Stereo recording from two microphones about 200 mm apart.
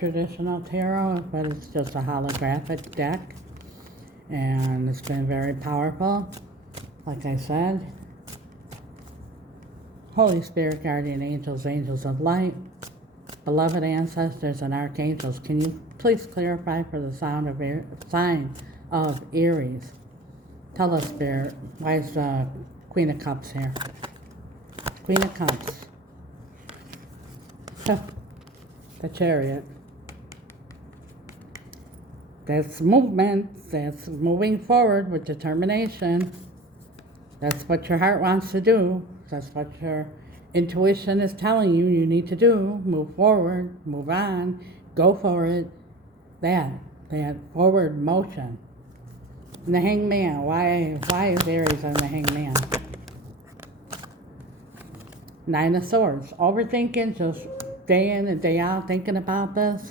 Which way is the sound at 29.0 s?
60° right (ahead or behind).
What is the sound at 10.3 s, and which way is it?
Speech, 55° right (ahead or behind).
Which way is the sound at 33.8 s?
45° right (ahead or behind).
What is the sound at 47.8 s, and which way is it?
Speech, 75° right (ahead or behind).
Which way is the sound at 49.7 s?
50° right (ahead or behind).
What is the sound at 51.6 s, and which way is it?
Speech, 30° right (ahead or behind).